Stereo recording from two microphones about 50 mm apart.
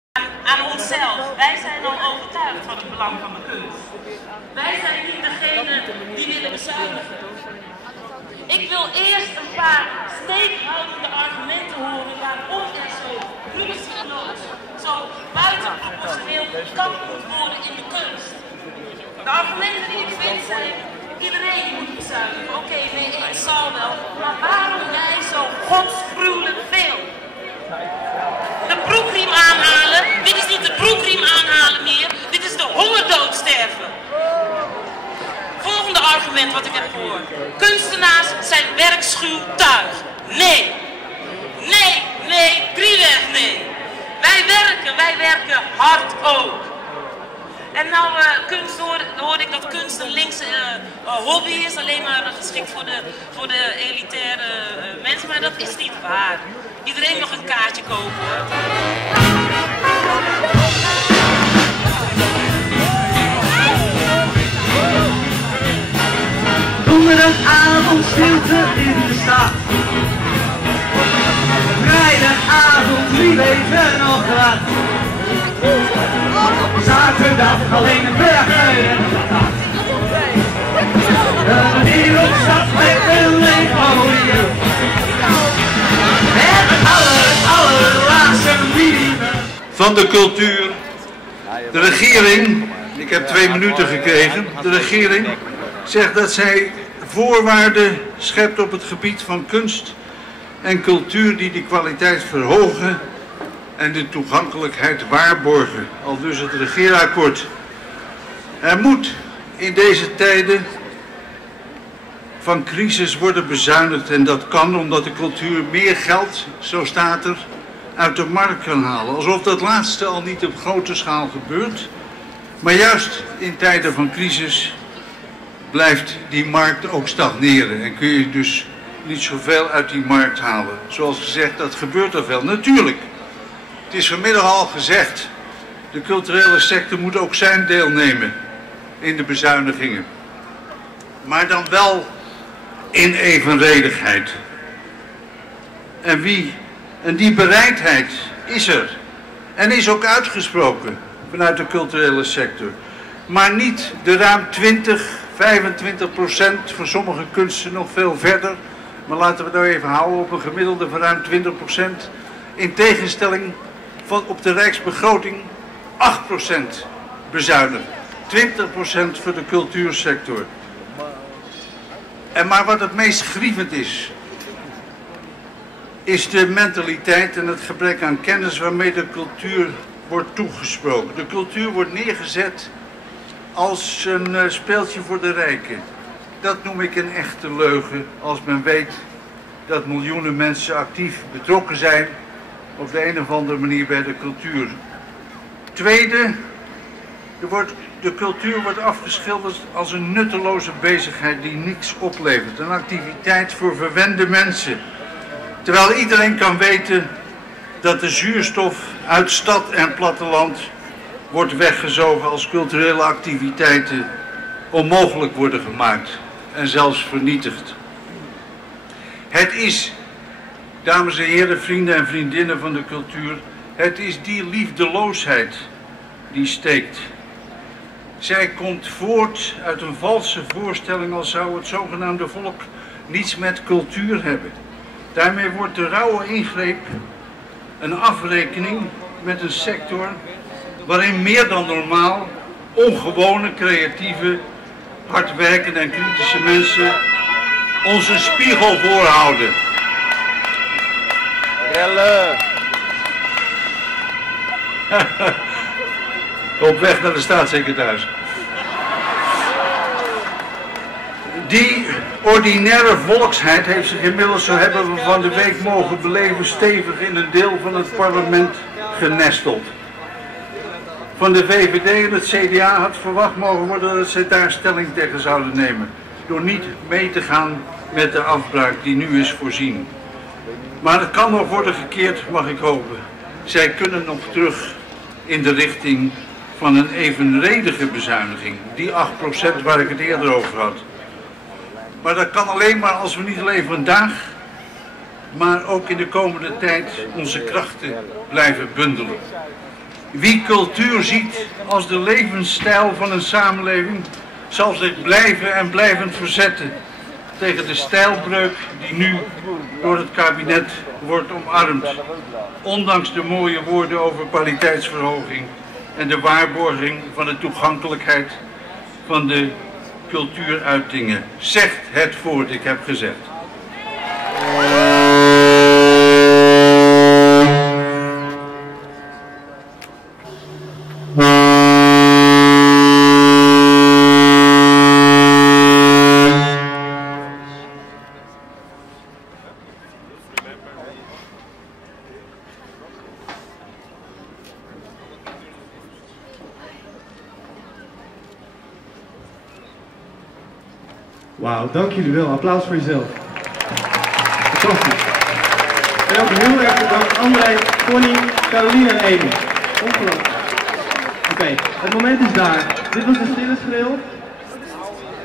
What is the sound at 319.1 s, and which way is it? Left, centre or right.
A man's voice, centre.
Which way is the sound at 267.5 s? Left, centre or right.
Right.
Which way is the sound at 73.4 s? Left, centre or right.
Left.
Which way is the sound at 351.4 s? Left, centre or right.
Centre.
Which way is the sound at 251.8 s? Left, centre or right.
Right.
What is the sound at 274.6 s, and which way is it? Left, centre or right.
A man's voice, right.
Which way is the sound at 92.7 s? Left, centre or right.
Centre.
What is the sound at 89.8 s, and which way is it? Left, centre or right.
A man's voice, centre.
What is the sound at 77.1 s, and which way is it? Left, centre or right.
Speech, left.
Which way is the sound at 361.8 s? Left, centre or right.
Left.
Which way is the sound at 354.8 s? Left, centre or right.
Centre.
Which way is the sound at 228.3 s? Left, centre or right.
Centre.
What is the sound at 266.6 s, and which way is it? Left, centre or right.
A man's voice, right.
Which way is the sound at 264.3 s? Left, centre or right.
Right.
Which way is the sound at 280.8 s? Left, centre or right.
Centre.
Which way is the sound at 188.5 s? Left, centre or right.
Right.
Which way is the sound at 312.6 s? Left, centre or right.
Centre.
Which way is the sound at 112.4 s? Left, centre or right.
Centre.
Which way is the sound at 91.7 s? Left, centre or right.
Centre.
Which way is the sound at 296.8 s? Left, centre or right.
Centre.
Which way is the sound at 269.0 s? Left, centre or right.
Right.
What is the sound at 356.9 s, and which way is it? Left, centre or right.
Speech, left.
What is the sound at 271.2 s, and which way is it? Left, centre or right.
A man's voice, right.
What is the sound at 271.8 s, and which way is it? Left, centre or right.
A man's voice, right.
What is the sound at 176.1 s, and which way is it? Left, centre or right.
Speech, centre.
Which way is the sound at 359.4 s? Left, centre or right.
Left.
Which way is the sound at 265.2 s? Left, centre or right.
Right.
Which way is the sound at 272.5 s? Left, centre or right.
Right.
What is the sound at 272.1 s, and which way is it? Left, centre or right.
A man's voice, right.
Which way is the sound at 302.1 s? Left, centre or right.
Centre.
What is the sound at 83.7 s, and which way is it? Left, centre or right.
Music, left.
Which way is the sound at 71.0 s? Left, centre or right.
Left.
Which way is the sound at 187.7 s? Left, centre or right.
Right.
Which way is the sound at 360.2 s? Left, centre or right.
Left.